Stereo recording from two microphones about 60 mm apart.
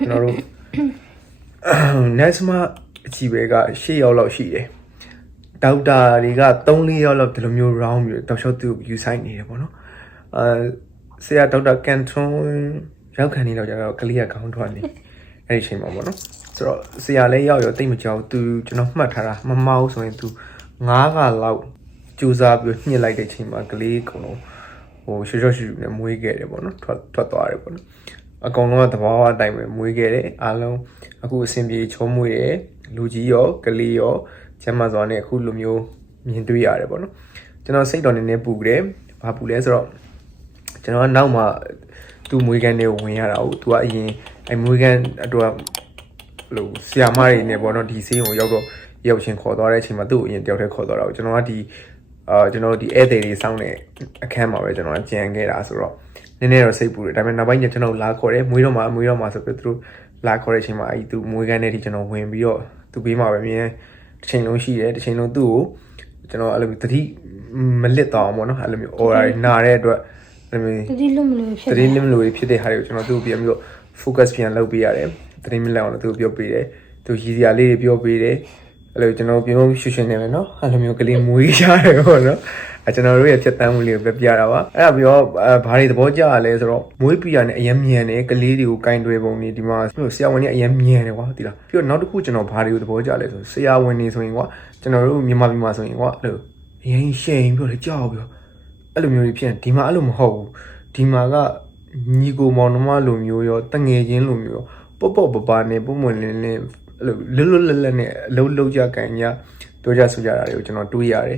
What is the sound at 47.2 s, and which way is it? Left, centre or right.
Speech, left.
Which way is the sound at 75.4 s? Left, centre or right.
Left.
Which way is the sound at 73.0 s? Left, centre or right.
Centre.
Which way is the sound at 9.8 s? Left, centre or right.
Left.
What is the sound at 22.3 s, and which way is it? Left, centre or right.
Speech, left.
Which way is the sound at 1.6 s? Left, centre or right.
Left.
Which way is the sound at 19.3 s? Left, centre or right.
Left.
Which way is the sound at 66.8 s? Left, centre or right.
Left.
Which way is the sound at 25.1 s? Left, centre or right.
Left.